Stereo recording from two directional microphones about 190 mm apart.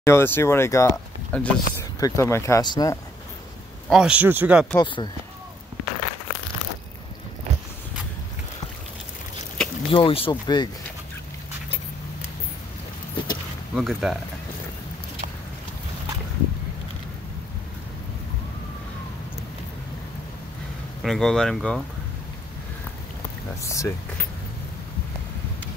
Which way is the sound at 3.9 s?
5° right (ahead or behind).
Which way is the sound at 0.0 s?
10° left (ahead or behind).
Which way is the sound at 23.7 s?
15° left (ahead or behind).